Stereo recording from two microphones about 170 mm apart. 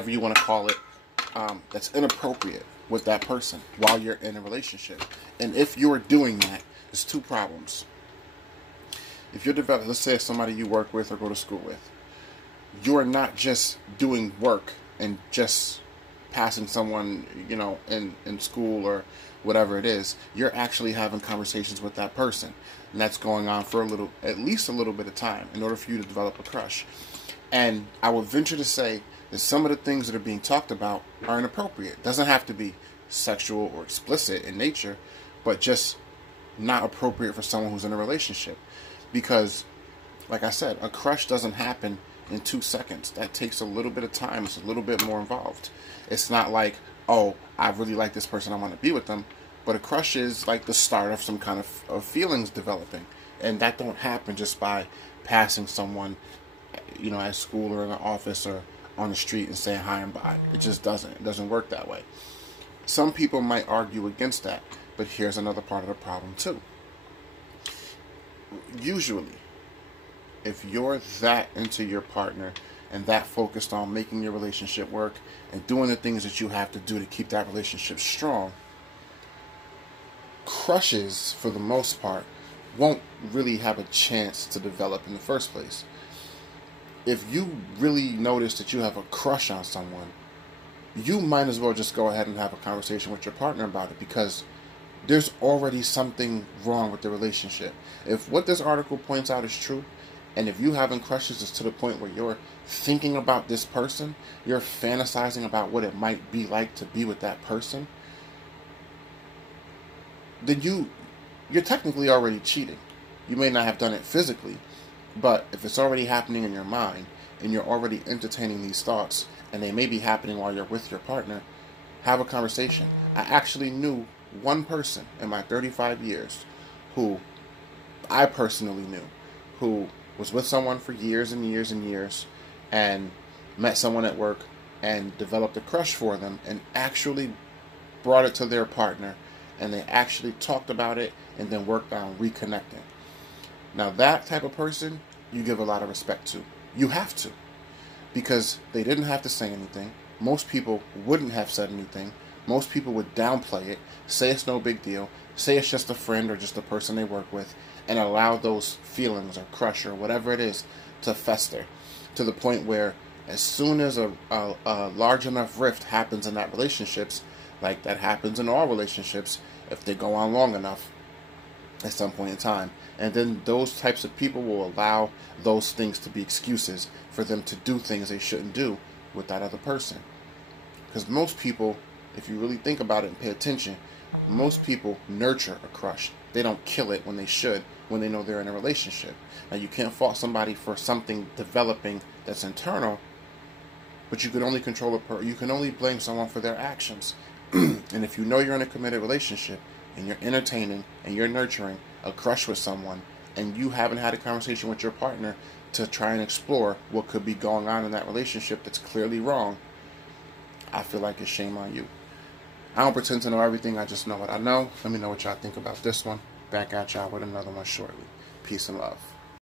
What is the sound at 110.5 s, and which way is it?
Speech, 25° right (ahead or behind).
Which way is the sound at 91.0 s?
25° right (ahead or behind).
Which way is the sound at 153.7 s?
20° right (ahead or behind).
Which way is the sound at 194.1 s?
20° right (ahead or behind).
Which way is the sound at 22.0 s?
20° right (ahead or behind).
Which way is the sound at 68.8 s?
20° right (ahead or behind).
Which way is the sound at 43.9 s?
20° right (ahead or behind).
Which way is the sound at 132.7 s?
20° right (ahead or behind).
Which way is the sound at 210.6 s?
15° right (ahead or behind).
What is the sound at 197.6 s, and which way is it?
Speech, 20° right (ahead or behind).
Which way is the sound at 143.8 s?
20° right (ahead or behind).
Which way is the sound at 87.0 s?
25° right (ahead or behind).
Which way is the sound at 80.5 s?
30° right (ahead or behind).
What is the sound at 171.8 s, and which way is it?
Speech, 20° right (ahead or behind).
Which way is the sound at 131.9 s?
20° right (ahead or behind).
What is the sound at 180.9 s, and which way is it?
Speech, 25° right (ahead or behind).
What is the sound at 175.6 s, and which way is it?
Speech, 20° right (ahead or behind).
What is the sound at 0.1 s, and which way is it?
Speech, 20° right (ahead or behind).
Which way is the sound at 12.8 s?
20° right (ahead or behind).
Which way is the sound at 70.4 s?
20° right (ahead or behind).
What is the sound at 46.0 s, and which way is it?
Speech, 15° right (ahead or behind).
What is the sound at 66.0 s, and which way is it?
Speech, 15° right (ahead or behind).